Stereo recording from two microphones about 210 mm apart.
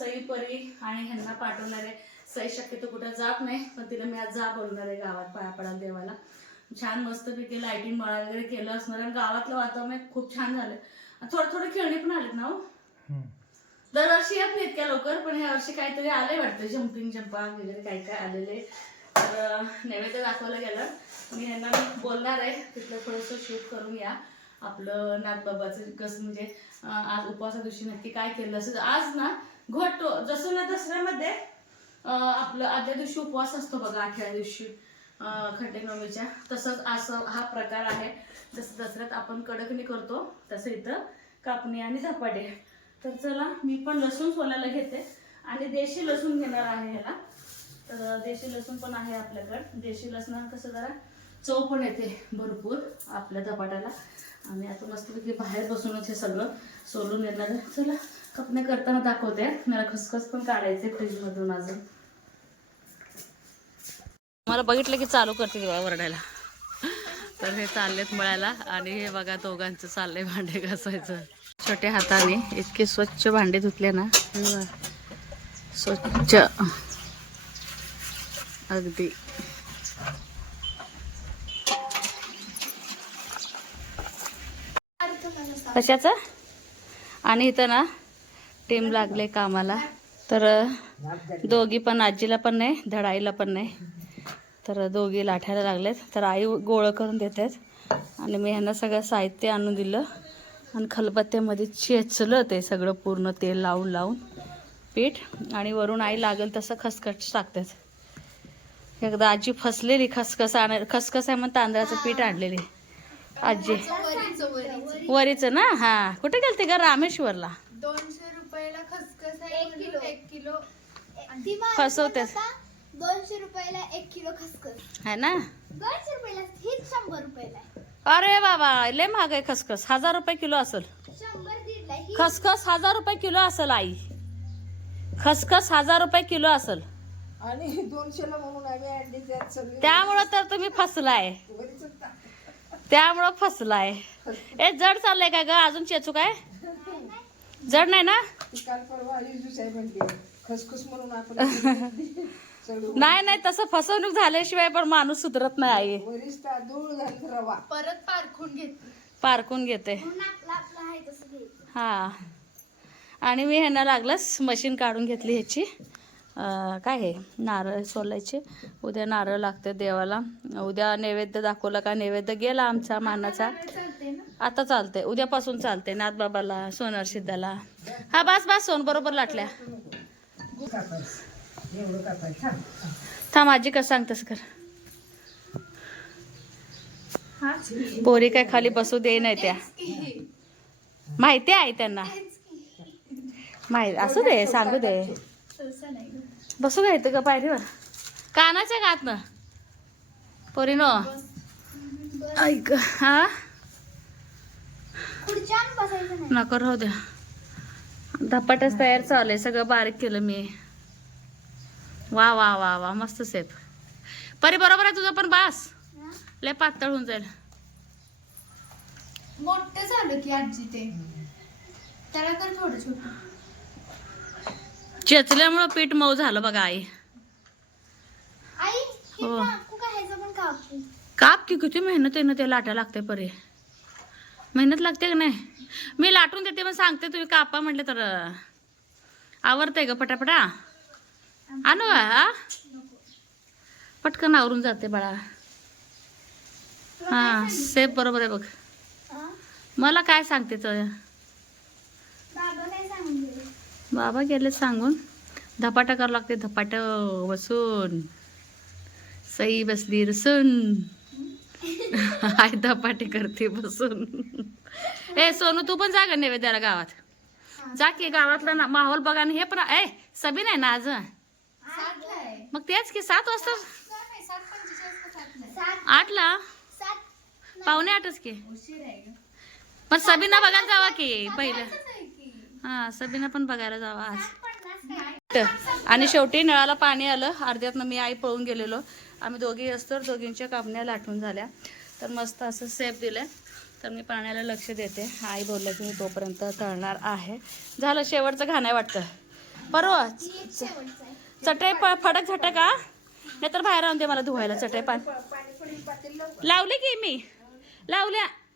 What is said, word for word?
सई परी आणि ह्यांना पाठवणार आहे. सई शक्यतो कुठं जात नाही, पण तिला मी आज जा बोलणार आहे गावात पाया पडायला देवाला. छान मस्तपैकी लाईटिंग मळा वगैरे केलं असणार आणि गावातलं वातावरण खूप छान झालं. थोडं थोडे खेळणी पण आलेत ना हो. दरवर्षी येत नाही इतक्या लवकर, पण ह्या वर्षी काहीतरी आलंय वाटतं, जम्पिंग जंपा वगैरे काय काय आलेले. तर नैवेद्य दाखवलं गेलं. मी ह्यांना बोलणार आहे तिथलं थोडंसं शूट करून या आपलं नाथबाबाचं कसं म्हणजे आज उपवासा दिवशी नक्की काय केलं असं. आज ना घोट जसं ना दसऱ्यामध्ये आपलं आदल्या दिवशी उपवास असतो बघा, आठव्या दिवशी खंडेनवमीच्या, तसंच असं हा प्रकार आहे. जसं दसऱ्यात आपण कडकणी करतो तसं इथं कापणी आणि धपाटे. तर चला मी पण लसूण सोलायला घेते आणि देशी लसूण घेणार आहे ह्याला. तर देशी लसूण पण आहे आपल्याकडं. देशी लसणानं कसं जरा चव पण येते भरपूर आपल्या धपाट्याला. आणि आता मस्तपैकी बाहेर बसूनच हे सगळं सोलून येणार आहे. चला कापण्या करताना दाखवते. मला खसखस पण काढायचे फ्रीजमधून अजून. मला बघितलं की चालू करते बघा वरडायला. तर हे चाललेत मळ्याला आणि हे बघा दोघांचं चाललंय भांडे घासायचं. छोट्या हाताने इतके स्वच्छ भांडे धुतले ना, स्वच्छ अगदी. कशाचं आणि इथं ना टीम लागले कामाला. तर दोघी पण, आजीला पण नाही धडाईला पण नाही, तर दोघी लाठायला लागलेत. तर आई गोळ करून देतात आणि मी ह्यांना सगळं साहित्य आणून दिलं आणि खलबत्त्यामध्ये चेचलं ते सगळं पूर्ण तेल लावून लावून पीठ. आणि वरून आई लागेल तसं खसखस टाकतात. एकदा आजी फसलेली खसखस आण खसखस आहे मग तांदळाचं पीठ आणलेली आजी वरीचं ना. हा कुठे गेलते का? रामेश्वरला. दोनशे रुपयाला खसखस आहे, एक किलो एक किलो फसवते. दोनशे रुपयाला एक किलो खसखस है ना. दोनशे रुपयाला ही शंभर रुपयाला. अरे बाबा लय महाग आहे खसखस. हजार रुपये किलो असेल खसखस. हजार रुपये किलो असेल आई. खसखस हजार रुपये किलो असेल आणि दोनशेला म्हणून आम्ही आणली. त्यामुळं तर तुम्ही फसलाय, त्यामुळं फसलाय. ए जड चाललंय काय ग? अजून चेचू काय? जड नाही ना? नाही नाही तसं फसवणूक झाल्याशिवाय पण माणूस सुधरत नाही आई. परत पारखून घेते पारखून घेते हा. आणि मी ह्यांना लागलंच मशीन काढून घेतली ह्याची, काय हे नारळ सोलायचे. उद्या नारळ लागते देवाला. उद्या नैवेद्य दाखवला का नैवेद्य गेला आमचा मानाचा. आता चालते, उद्यापासून चालते नाथबाबाला, सोनार सिद्धाला. हा बस बस सोन बरोबर लाटल्या. थांब आजी कसं सांगतस कर. पोरी काय खाली बसू दे नाही त्या, माहिती आहे त्यांना, माहिती असू दे सांगू दे. बसू घ्यायचं का पायरीवर कानाच्या गात ना पोरीनो. ऐक हा नको राहू द्या. धपाटच तयार चालू आहे, सगळं बारीक केलं मी. वा वा वा वा मस्त सेफ. परी बरोबर आहे तुझं पण बास लय पातळ होऊन जाईल. मोठं झालं की आजी ते त्याला कर थोडं छोटं. चेचल्यामुळं पीठ मऊ झालं बघा आई. आई हो काप की किती मेहनत आहे ना ते लाटा लागते. परी मेहनत लागते का नाही. मी लाटून देते मग सांगते तुम्ही कापा म्हटलं तर आवरतंय ग पटापटा. आणू हा पटकन आवरून जाते बाळा. हा सेफ बरोबर आहे बघ. मला काय सांगते तर बाबा गेले सांगून. धपाटा करावं लागते, धपाट बसून सई बसली रसून आय धपाटे करते बसून. ए सोनू तू पण जा ग नैवेद्याला गावात जा की. गावातला ना माहोल बघा. हे पण ए सभी नाही ना आज. मग तेच की सात वाजता आठला पावणे आठच की. पण सबीना बघायला जावा की पहिलं. हा सबीना पण बघायला जावा आज. आणि शेवटी नळाला पाणी आलं. अर्ध्यातनं मी आई पळून गेलेलो. आम्ही दोघी असतो, दोघींच्या कापण्या लाटून झाल्या. तर मस्त असं सेफ दिलं. तर मी पाण्याला लक्ष देते. आई बोलल्या की मी तोपर्यंत तळणार आहे. झालं शेवटचं घाण आहे वाटतं. परवा चटई फडक झटक का नाही तर बाहेर आणून दे मला धुवायला. चटई पाणी लावली की मी लावल्या.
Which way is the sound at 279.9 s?
5° left (ahead or behind).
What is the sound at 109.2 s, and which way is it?
A woman's voice, centre (ahead or behind).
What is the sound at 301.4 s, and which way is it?
A woman's voice, 10° left (ahead or behind).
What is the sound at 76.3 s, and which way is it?
Speech, 15° right (ahead or behind).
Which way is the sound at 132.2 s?
15° left (ahead or behind).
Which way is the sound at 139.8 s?
5° left (ahead or behind).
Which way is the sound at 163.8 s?
5° left (ahead or behind).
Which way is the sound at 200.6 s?
Centre (ahead or behind).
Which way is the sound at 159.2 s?
Centre (ahead or behind).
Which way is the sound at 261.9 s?
Centre (ahead or behind).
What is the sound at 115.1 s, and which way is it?
A woman's voice, 5° left (ahead or behind).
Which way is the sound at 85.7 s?
10° left (ahead or behind).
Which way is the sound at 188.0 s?
Centre (ahead or behind).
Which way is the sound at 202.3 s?
15° left (ahead or behind).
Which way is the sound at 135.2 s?
10° left (ahead or behind).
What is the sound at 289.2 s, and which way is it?
A woman's voice, 25° right (ahead or behind).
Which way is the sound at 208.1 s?
10° left (ahead or behind).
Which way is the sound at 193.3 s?
5° left (ahead or behind).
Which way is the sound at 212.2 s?
5° left (ahead or behind).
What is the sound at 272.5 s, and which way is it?
A woman's voice, 5° left (ahead or behind).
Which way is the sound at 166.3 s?
5° left (ahead or behind).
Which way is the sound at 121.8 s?
5° left (ahead or behind).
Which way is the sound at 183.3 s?
5° left (ahead or behind).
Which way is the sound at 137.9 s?
40° left (ahead or behind).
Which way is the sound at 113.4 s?
25° right (ahead or behind).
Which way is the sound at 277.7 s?
5° left (ahead or behind).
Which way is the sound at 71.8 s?
Centre (ahead or behind).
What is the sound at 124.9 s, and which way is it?
A woman's voice, 5° left (ahead or behind).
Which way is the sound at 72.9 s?
15° right (ahead or behind).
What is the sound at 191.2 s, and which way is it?
A woman's voice, 5° left (ahead or behind).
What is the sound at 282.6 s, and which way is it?
A woman's voice, 5° left (ahead or behind).